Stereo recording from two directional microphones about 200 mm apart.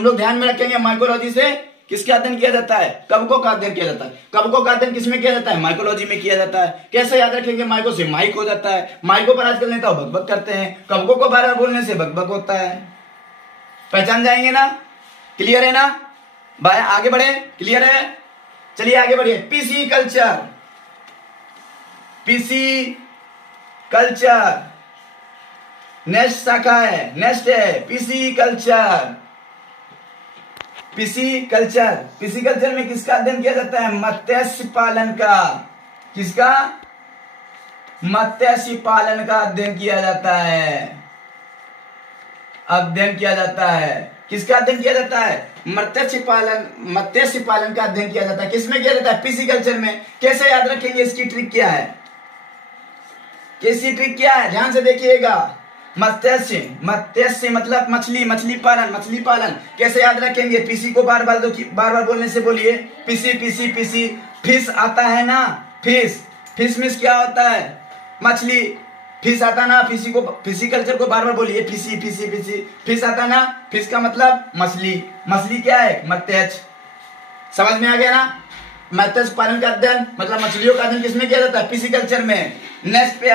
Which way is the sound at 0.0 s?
20° right (ahead or behind).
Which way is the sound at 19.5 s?
20° right (ahead or behind).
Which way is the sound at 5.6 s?
35° right (ahead or behind).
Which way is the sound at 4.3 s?
20° right (ahead or behind).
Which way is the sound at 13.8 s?
15° right (ahead or behind).